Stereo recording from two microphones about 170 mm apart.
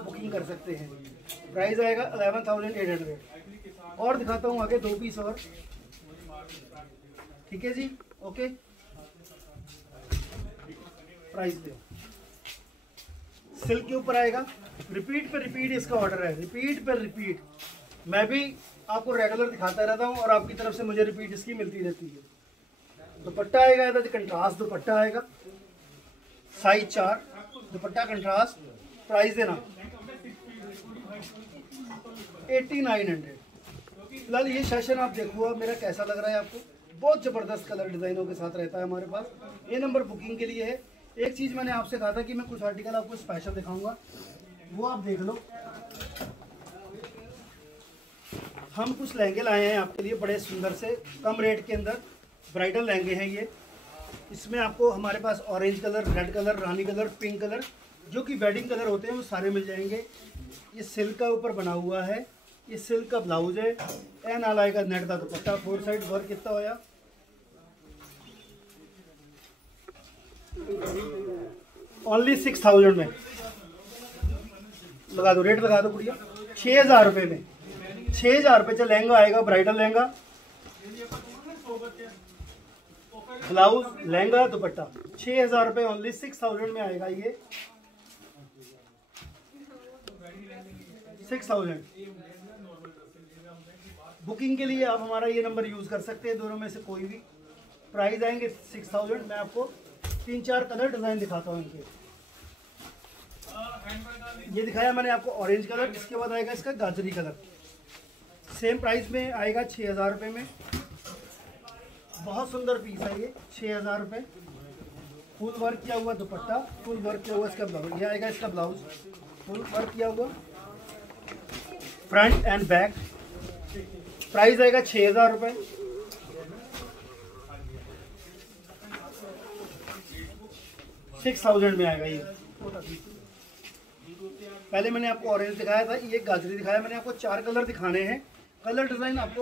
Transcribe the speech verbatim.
Booking कर सकते हैं। प्राइस आएगा अलेवन थाउजेंड एट हंड्रेड। और दिखाता हूँ आगे दो पीस और, ठीक है जी। ओके, प्राइस दो, सिल्क के ऊपर आएगा। रिपीट पर रिपीट इसका ऑर्डर है, रिपीट पर रिपीट। मैं भी आपको रेगुलर दिखाता रहता हूँ और आपकी तरफ से मुझे रिपीट इसकी मिलती रहती है। दुपट्टा आएगा इधर कंट्रास्ट दुपट्टा आएगा, साइज चार, दुपट्टा कंट्रास्ट। प्राइस देना एट्टी नाइन हंड्रेड। फिलहाल ये सेशन आप देखो अब मेरा कैसा लग रहा है आपको। बहुत ज़बरदस्त कलर डिज़ाइनों के साथ रहता है हमारे पास। ये नंबर बुकिंग के लिए है। एक चीज़ मैंने आपसे कहा था कि मैं कुछ आर्टिकल आपको स्पेशल दिखाऊंगा, वो आप देख लो। हम कुछ लहंगे लाए हैं आपके लिए बड़े सुंदर से, कम रेट के अंदर ब्राइडल लहंगे हैं ये। इसमें आपको हमारे पास ऑरेंज कलर, रेड कलर, रानी कलर, पिंक कलर, जो कि वेडिंग कलर होते हैं वो सारे मिल जाएंगे। ये सिल्क का ऊपर बना हुआ है, ये सिल्क का ब्लाउज है। ए नाल आएगा नेट का दुपट्टा, फोर साइड वर्क कितना होया। ओनली सिक्स थाउजेंड में लगा दो, रेट लगा दो गुड़िया, छः हज़ार रुपये में। छः हज़ार रुपये का लहंगा आएगा, ब्राइडल लहंगा, ब्लाउज, लहंगा, दुपट्टा। छः हज़ार रुपये ओनली सिक्स थाउजेंड में आएगा ये, सिक्स थाउजेंड। बुकिंग के लिए आप हमारा ये नंबर यूज़ कर सकते हैं, दोनों में से कोई भी। प्राइस आएंगे सिक्स थाउजेंड। मैं आपको तीन चार कलर डिज़ाइन दिखाता हूँ इनके। ये दिखाया मैंने आपको ऑरेंज कलर, इसके बाद आएगा इसका गाजरी कलर। सेम प्राइस में आएगा छः हज़ार रुपये में। बहुत सुंदर पीस है ये, छः हज़ार रुपये। फुल वर्क किया हुआ दुपट्टा, फुल वर्क किया हुआ इसका ब्लाउज। ये आएगा इसका ब्लाउज, फुल वर्क किया हुआ फ्रंट एंड बैक। प्राइस आएगा छः हज़ार रुपये। सिक्स थाउजेंड में आएगा ये। पहले मैंने आपको ऑरेंज दिखाया था, ये गाजरी दिखाया। मैंने आपको चार कलर दिखाने हैं। कलर डिज़ाइन आपको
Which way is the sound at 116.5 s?
5° left (ahead or behind).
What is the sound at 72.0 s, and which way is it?
Speech, 10° left (ahead or behind).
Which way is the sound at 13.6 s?
Centre (ahead or behind).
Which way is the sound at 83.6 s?
5° left (ahead or behind).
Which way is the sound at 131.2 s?
10° left (ahead or behind).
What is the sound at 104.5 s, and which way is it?
A man's voice, 15° left (ahead or behind).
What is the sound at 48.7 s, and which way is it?
A man's voice, 5° left (ahead or behind).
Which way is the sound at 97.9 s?
5° left (ahead or behind).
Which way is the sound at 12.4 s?
45° right (ahead or behind).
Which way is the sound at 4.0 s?
10° right (ahead or behind).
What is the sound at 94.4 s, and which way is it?
A man's voice, centre (ahead or behind).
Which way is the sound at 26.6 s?
5° right (ahead or behind).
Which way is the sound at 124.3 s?
10° left (ahead or behind).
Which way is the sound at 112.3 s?
5° left (ahead or behind).